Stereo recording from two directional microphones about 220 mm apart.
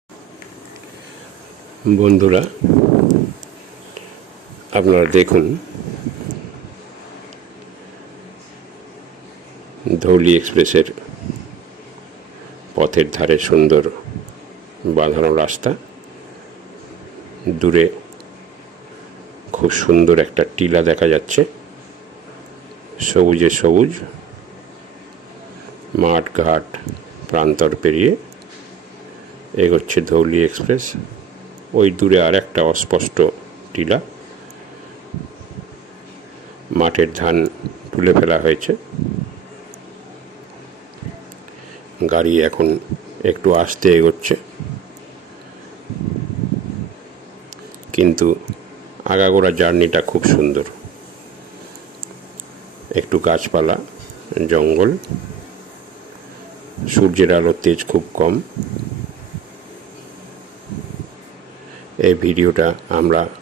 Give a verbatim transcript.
বন্ধুরা, আপনারা দেখুন ধৌলি এক্সপ্রেসের পথের ধারে সুন্দর বাঁধানো রাস্তা, দূরে খুব সুন্দর একটা টিলা দেখা যাচ্ছে, সবুজে সবুজ, মাঠ ঘাট প্রান্তর পেরিয়ে এগোচ্ছে ধৌলি এক্সপ্রেস। ওই দূরে আর একটা অস্পষ্ট টিলা, মাঠের ধান তুলে ফেলা হয়েছে, গাড়ি এখন একটু আস্তে এগোচ্ছে, কিন্তু আগাগোড়া জার্নিটা খুব সুন্দর। একটু গাছপালা, জঙ্গল, সূর্যের আলোর তেজ খুব কম। এই ভিডিওটা আমরা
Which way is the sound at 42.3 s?
35° right (ahead or behind).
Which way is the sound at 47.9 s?
40° right (ahead or behind).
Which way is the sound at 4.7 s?
30° right (ahead or behind).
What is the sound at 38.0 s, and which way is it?
Speech, 35° right (ahead or behind).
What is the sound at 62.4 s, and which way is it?
Speech, 35° right (ahead or behind).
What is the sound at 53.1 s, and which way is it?
Speech, 35° right (ahead or behind).